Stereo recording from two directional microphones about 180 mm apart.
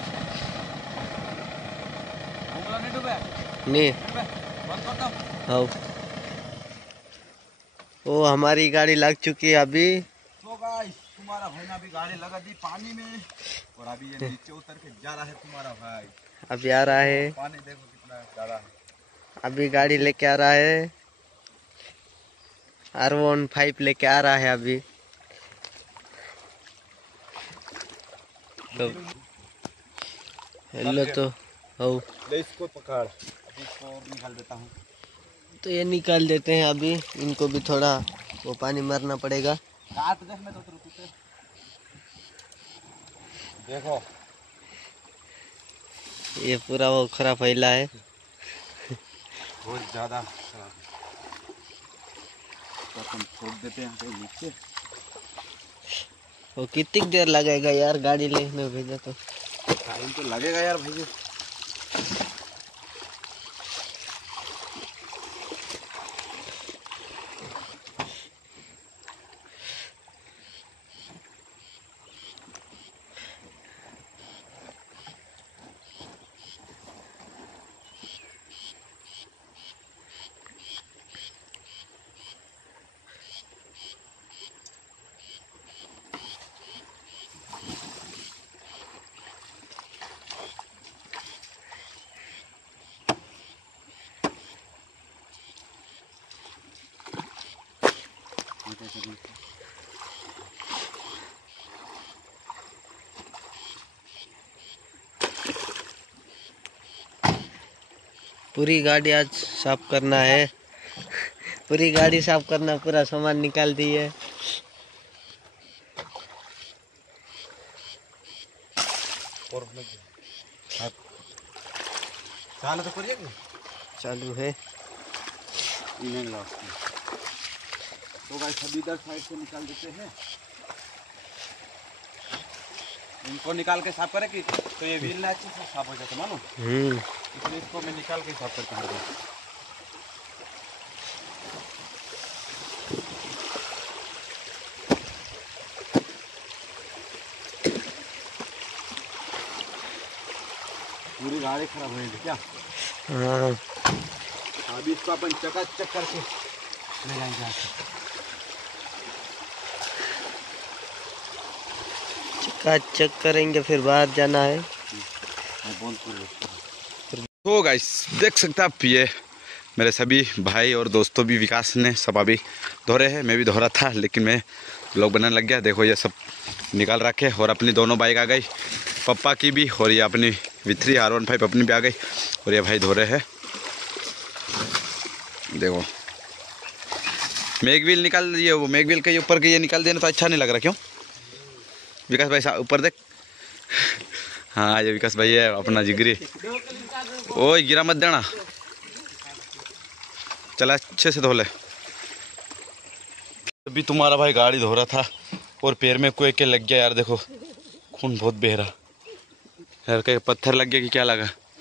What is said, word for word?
नहीं हाँ वो हमारी गाड़ी लग चुकी है अभी। तो गाइस तुम्हारा भाई ने अभी गाड़ी लगा दी पानी में और अभी ये नीचे उतर के जा रहा है तुम्हारा भाई। अभी आ रहा है पानी देखो कितना ज्यादा है। अभी गाड़ी लेके आ रहा है आर वन फाइव लेके आ रहा है अभी। तो हेलो तो हो इसको पकड़ इसको निकाल देता हूँ। तो ये निकाल देते हैं अभी इनको भी थोड़ा वो पानी मारना पड़ेगा। काट देख मैं तो देखो ये पूरा वो खरा फैला है बहुत ज्यादा। तो हम छोड़ देते हैं तो नीचे। वो कितनी देर लगेगा यार गाड़ी लेने भेजा तो? टाइम तो लगेगा यार भैया। पूरी गाड़ी आज साफ करना है। पूरी गाड़ी साफ करना, पूरा सामान निकाल दी है। चालू तो करिए चालू है। तो गाइस सभी इधर साइड से निकाल देते हैं। इनको निकाल के साफ करे कि तो ये व्हील ना अच्छे से साफ हो जाता मानो। हम्म इसलिए इसको मैं निकाल के साफ करता हूँ। पूरी गाड़ी खराब होगी क्या? हाँ अभी इसको अपन चकाचक करके ले जाएंगे। चकाचक करेंगे फिर बाहर जाना है। तो गाइस देख सकते आप ये मेरे सभी भाई और दोस्तों भी विकास ने सब अभी धो रहे हैं। मैं भी धो रहा था लेकिन मैं ब्लॉग बनाने लग गया। देखो ये सब निकाल रखे और अपनी दोनों बाइक आ गई, पप्पा की भी और ये अपनी we three are one five अपनी भी आ गई और ये भाई धो रहे हैं। देखो मैग व्हील निकाल दिए, वो मैग व्हील के ऊपर के ये निकाल देना तो अच्छा नहीं लग रहा। क्यों विकास भाई ऊपर देख। हाँ ये विकास भाई है अपना जिगरी। ओए गिरा मत देना, चला अच्छे से धो ले। अभी तुम्हारा भाई गाड़ी धो रहा था और पैर में कोई के लग गया यार। देखो खून बहुत बह रहा यार। कहीं पत्थर लग गया कि क्या लगा?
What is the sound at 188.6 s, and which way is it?
Speech, 25° right (ahead or behind).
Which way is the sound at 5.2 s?
5° right (ahead or behind).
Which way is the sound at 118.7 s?
15° right (ahead or behind).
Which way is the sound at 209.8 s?
30° right (ahead or behind).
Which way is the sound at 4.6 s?
5° left (ahead or behind).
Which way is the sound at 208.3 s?
40° right (ahead or behind).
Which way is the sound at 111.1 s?
20° right (ahead or behind).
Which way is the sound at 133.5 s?
35° right (ahead or behind).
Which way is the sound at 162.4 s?
20° right (ahead or behind).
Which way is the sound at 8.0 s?
15° right (ahead or behind).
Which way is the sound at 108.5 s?
25° right (ahead or behind).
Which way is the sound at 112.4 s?
15° right (ahead or behind).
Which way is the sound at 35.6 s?
25° right (ahead or behind).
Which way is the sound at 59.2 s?
10° left (ahead or behind).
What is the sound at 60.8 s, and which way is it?
Trickle, 10° left (ahead or behind).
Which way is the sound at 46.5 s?
25° right (ahead or behind).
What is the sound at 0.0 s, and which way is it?
Vehicle, 15° right (ahead or behind).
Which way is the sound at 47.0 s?
30° right (ahead or behind).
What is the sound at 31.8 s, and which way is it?
Speech, 25° right (ahead or behind).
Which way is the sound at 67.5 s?
30° left (ahead or behind).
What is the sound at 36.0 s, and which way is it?
Speech, 40° right (ahead or behind).